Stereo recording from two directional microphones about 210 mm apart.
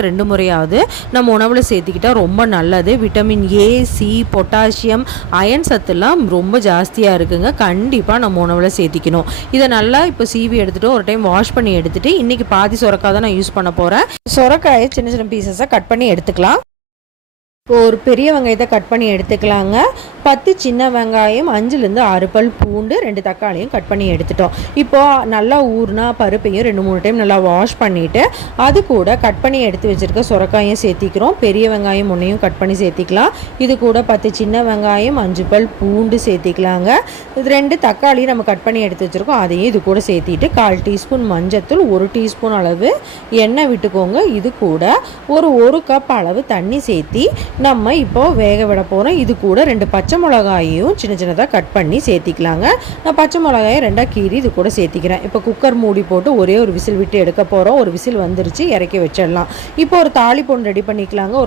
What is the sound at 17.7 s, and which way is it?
Speech, 35° right (ahead or behind).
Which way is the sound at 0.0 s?
55° right (ahead or behind).